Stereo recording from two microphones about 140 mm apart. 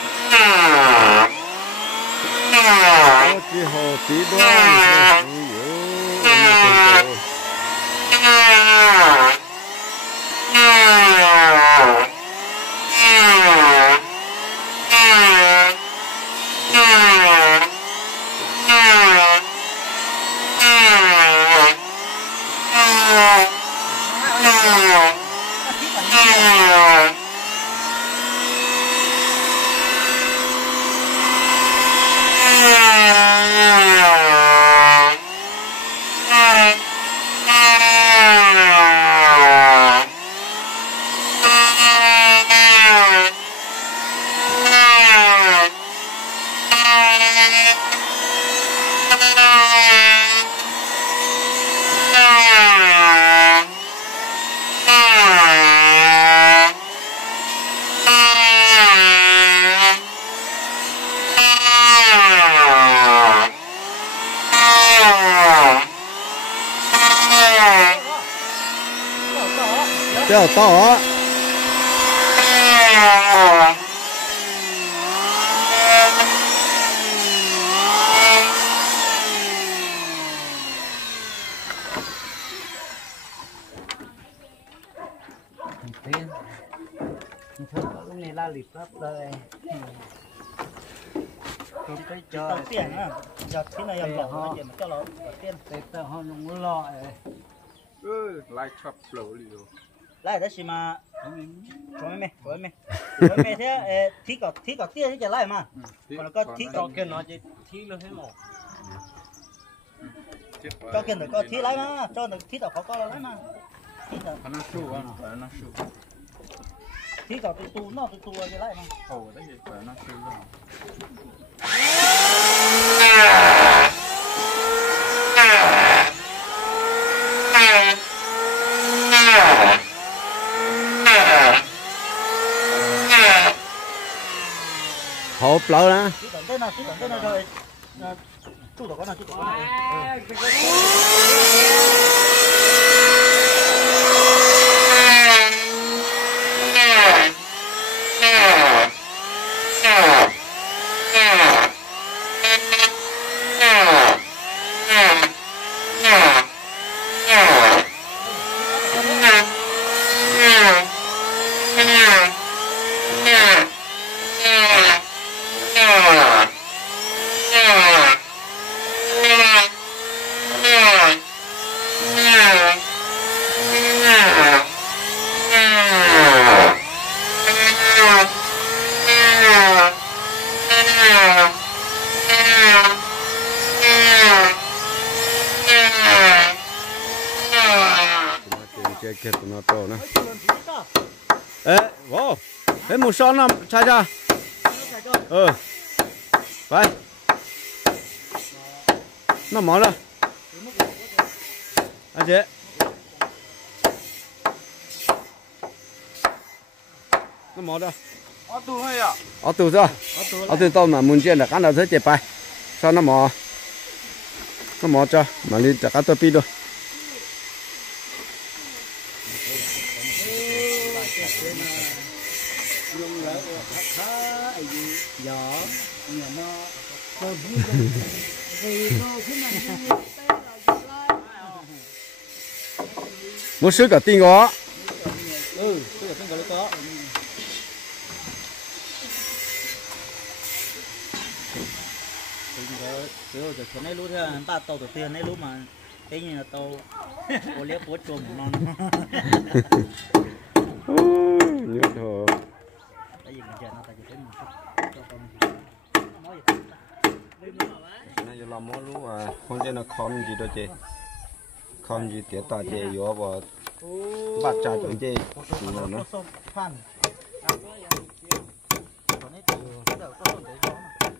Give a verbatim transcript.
Que rompido, Teo, tá, ó. Này là lip lắm rồi. Không tới cho tiền á. Giờ thế này làm lỗ nó cho lỗ tiền. Tết tao họ dùng lọ. Ừ, lại chọc lỗ đi rồi. Lại đó xí mà chọn mày, chọn mày, chọn mày thế thí cỏ thí cỏ tia thếจะlại mà, còn có thí cỏ kia nó chỉ thí luôn thế mà, cho kia nó có thí lại mà, cho nó thí cỏ khó có lại mà, thí cỏ, nó sưu à, nó sưu, thí cỏ tụi tu nó tụi tuจะlại mà, ồ đấy gì, nó sưu rồi. hộp lỡ nè. Cái nó to nè. Ê, wow, cái một son nằm chạy ra. Ừ, vậy. Nó mỏ rồi. Anh chị. Nó mỏ rồi. Ở tù hay à? Ở tù rồi. Ở tù to mà muốn chuyện là cán nào thế chị bay. Sao nó mỏ? Nó mỏ cho mà đi chặt cá tôi pi rồi. Một số cả tin có. Ừ, số cả tin có có. Tin có, rồi giờ cái này lúc ra ba tàu đầu tiên này lúc mà cái như là tàu ô liếp bút chùm non. Nhớ thôi. Tại vì mình chơi nó tại vì cái mình cho con này giờ làm món luôn à, không cho nó con gì đâu chị, con gì tiệt ta chị vô vào bắt cha chuẩn chị gì nữa nữa.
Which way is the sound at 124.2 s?
15° right (ahead or behind).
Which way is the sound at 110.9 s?
65° left (ahead or behind).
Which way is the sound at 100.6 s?
45° left (ahead or behind).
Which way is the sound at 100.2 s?
65° left (ahead or behind).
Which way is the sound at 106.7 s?
10° right (ahead or behind).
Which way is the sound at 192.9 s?
50° left (ahead or behind).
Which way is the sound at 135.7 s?
20° left (ahead or behind).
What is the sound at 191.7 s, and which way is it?
Speech, 60° left (ahead or behind).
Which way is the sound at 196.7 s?
35° left (ahead or behind).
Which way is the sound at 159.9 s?
15° right (ahead or behind).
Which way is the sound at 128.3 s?
10° right (ahead or behind).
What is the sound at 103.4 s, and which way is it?
A man's voice, 75° left (ahead or behind).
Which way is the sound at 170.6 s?
5° right (ahead or behind).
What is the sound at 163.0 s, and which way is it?
Blender, 5° right (ahead or behind).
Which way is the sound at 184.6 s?
15° right (ahead or behind).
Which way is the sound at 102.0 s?
60° left (ahead or behind).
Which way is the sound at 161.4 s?
5° right (ahead or behind).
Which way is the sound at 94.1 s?
Centre (ahead or behind).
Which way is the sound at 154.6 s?
5° right (ahead or behind).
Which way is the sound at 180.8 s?
5° right (ahead or behind).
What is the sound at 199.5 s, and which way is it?
Chopping, 40° left (ahead or behind).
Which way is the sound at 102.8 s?
15° left (ahead or behind).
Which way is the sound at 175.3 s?
5° right (ahead or behind).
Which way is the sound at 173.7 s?
10° right (ahead or behind).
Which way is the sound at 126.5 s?
15° right (ahead or behind).